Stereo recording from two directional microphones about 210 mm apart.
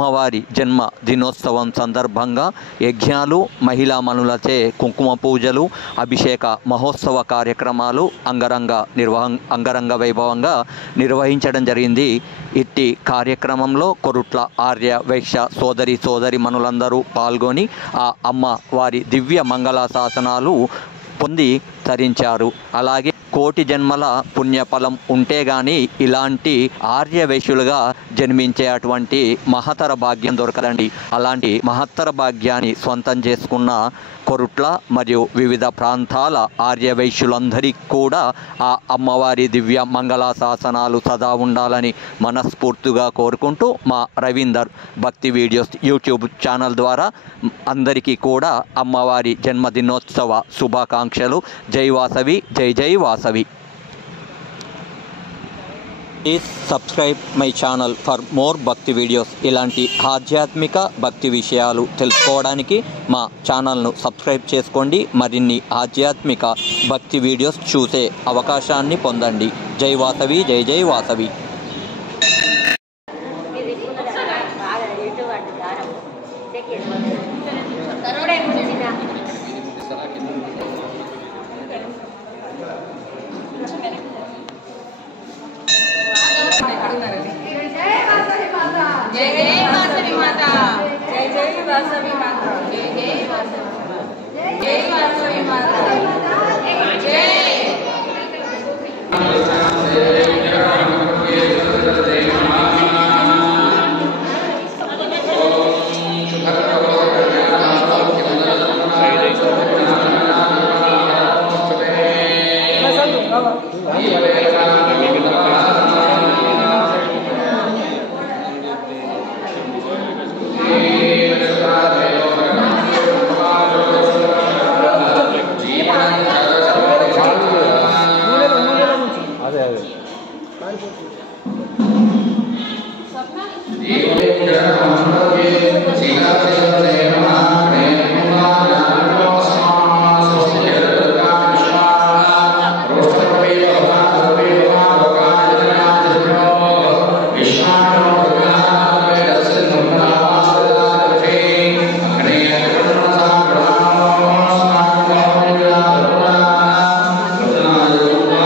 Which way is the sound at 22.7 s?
45° left (ahead or behind).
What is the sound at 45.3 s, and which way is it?
Speech, 40° left (ahead or behind).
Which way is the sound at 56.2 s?
20° left (ahead or behind).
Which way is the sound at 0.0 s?
45° left (ahead or behind).